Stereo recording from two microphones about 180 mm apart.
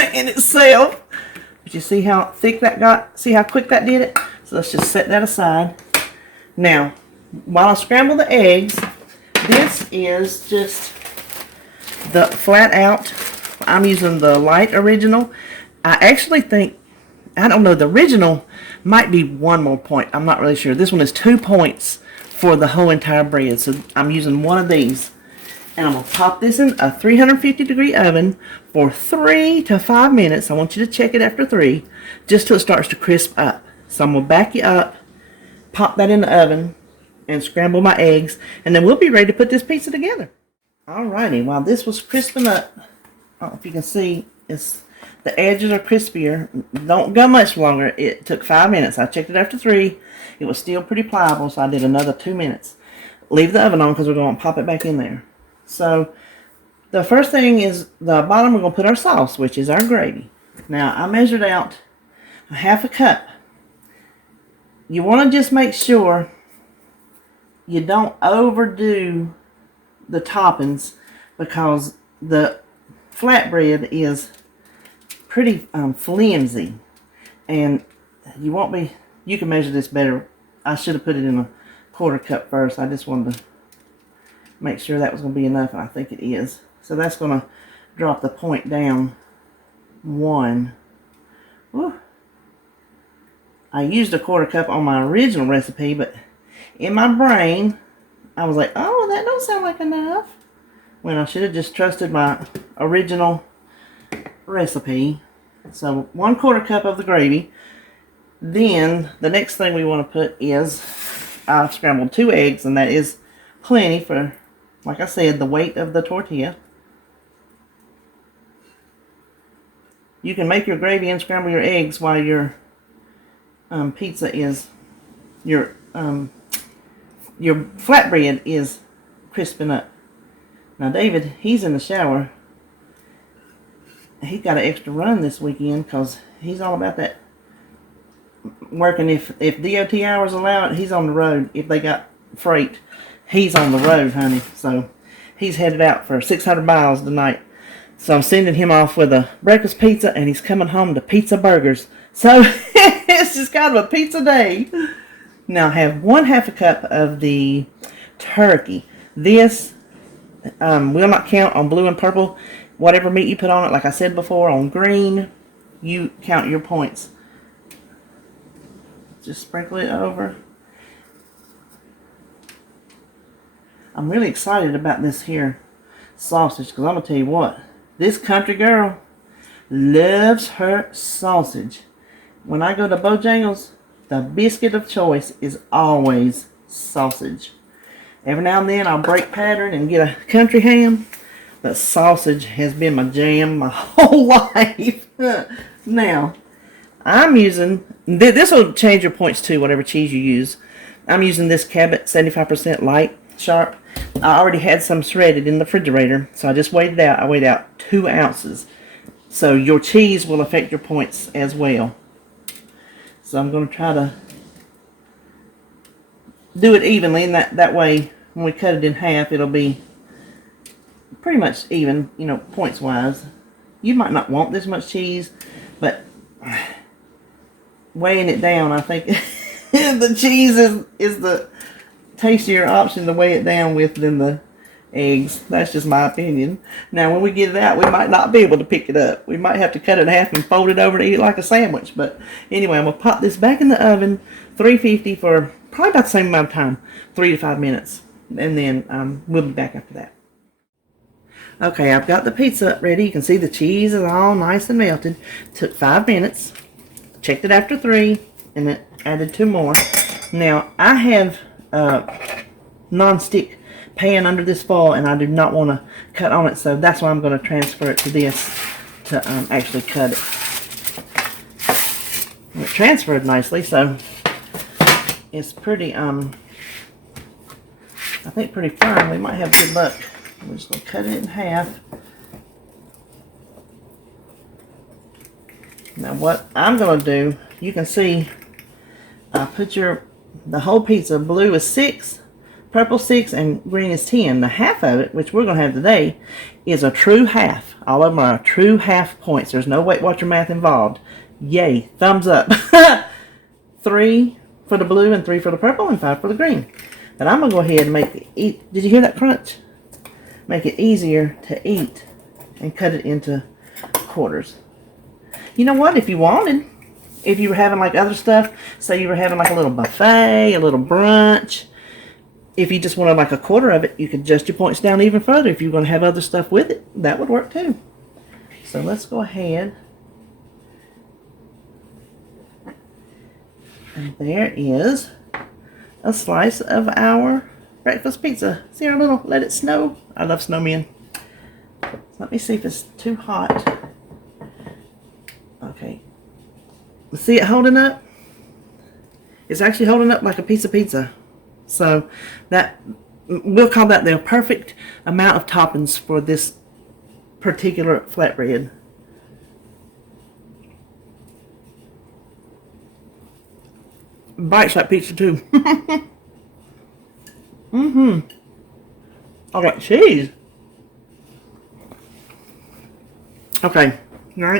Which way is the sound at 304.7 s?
30° right (ahead or behind).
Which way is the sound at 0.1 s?
35° right (ahead or behind).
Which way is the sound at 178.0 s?
30° right (ahead or behind).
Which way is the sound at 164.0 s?
40° right (ahead or behind).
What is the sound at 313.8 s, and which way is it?
Dishes, centre (ahead or behind).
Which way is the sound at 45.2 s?
45° right (ahead or behind).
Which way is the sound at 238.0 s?
40° right (ahead or behind).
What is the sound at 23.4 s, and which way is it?
Speech, 60° right (ahead or behind).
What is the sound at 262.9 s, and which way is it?
Speech, 45° right (ahead or behind).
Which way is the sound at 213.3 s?
35° right (ahead or behind).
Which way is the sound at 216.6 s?
35° right (ahead or behind).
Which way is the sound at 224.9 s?
30° right (ahead or behind).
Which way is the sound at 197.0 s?
45° right (ahead or behind).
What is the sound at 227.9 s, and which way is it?
Speech, 30° right (ahead or behind).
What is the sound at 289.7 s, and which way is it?
Speech, 30° right (ahead or behind).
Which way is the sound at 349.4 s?
60° right (ahead or behind).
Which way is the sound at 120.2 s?
40° right (ahead or behind).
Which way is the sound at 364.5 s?
65° right (ahead or behind).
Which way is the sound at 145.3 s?
35° right (ahead or behind).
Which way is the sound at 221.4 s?
30° right (ahead or behind).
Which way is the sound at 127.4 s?
35° right (ahead or behind).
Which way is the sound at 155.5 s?
35° right (ahead or behind).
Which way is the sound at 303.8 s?
30° right (ahead or behind).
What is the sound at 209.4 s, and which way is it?
Speech, 40° right (ahead or behind).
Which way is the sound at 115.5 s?
40° right (ahead or behind).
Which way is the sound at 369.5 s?
40° right (ahead or behind).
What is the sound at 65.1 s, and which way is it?
Speech, 35° right (ahead or behind).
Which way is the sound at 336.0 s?
40° right (ahead or behind).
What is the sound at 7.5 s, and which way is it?
Speech, 50° right (ahead or behind).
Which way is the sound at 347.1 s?
60° right (ahead or behind).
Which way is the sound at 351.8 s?
60° right (ahead or behind).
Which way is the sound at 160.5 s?
40° right (ahead or behind).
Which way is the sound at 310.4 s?
20° right (ahead or behind).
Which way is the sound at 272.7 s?
45° right (ahead or behind).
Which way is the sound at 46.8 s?
45° right (ahead or behind).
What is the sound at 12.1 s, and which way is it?
Speech, 60° right (ahead or behind).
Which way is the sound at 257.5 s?
45° right (ahead or behind).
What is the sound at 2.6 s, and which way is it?
Speech, 25° right (ahead or behind).